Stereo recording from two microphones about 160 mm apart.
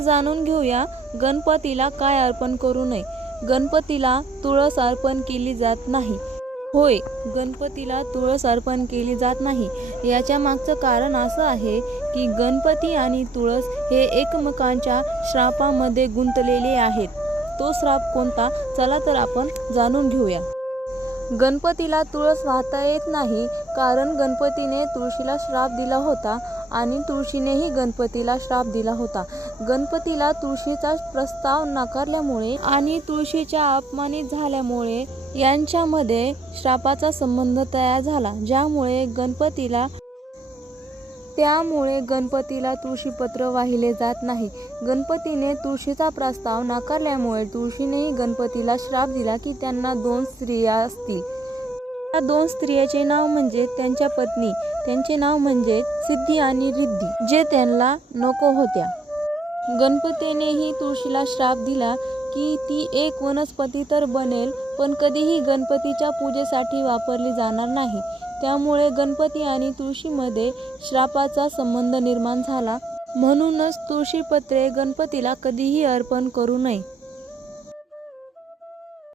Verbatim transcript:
जाणून घेऊया गणपतीला काय अर्पण करू नये। गणपतीला तुळस अर्पण केली जात नाही। होय, गणपतीला तुळस अर्पण केली जात नाही। याच्या मागचं कारण असं आहे की गणपती आणि तुळस हे एकमेकांच्या श्रापामध्ये गुंतलेले आहेत। तो श्राप कोणता, चला तर आपण जाणून घेऊया। गणपतीला तुळस वाहता येत नाही कारण गणपतीने तुळशीला श्राप दिला होता आणि तुळशीनेही गणपतीला श्राप दिला होता। गणपतीला तुळशीचा प्रस्ताव नाकारल्यामुळे आणि तुळशीच्या अपमानित झाल्यामुळे यांच्यामध्ये श्रापाचा संबंध तयार झाला, ज्यामुळे गणपतीला त्यामुळे गणपतीला तुळशीपत्र वाहिले जात नाही। गणपतीने तुळशीचा प्रस्ताव नाकारल्यामुळे तुळशीनेही गणपतीला श्राप दिला की त्यांना दोन स्त्रिया असतील। त्या दोन स्त्रियाचे नाव म्हणजे त्यांच्या पत्नी, त्यांचे नाव म्हणजे सिद्धी आणि रिद्धी, जे त्यांना नको होत्या। गणपतीनेही तुळशीला श्राप दिला की ती एक वनस्पती तर बनेल पण कधीही गणपतीच्या पूजेसाठी वापरली जाणार नाही। त्यामुळे गणपती आणि तुळशीमध्ये श्रापाचा संबंध निर्माण झाला। म्हणूनच तुळशीपत्रे गणपतीला कधीही अर्पण करू नये।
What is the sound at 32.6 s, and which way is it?
Speech, 40° right (ahead or behind).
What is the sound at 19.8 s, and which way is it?
Speech, 35° right (ahead or behind).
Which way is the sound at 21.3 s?
15° right (ahead or behind).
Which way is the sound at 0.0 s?
40° right (ahead or behind).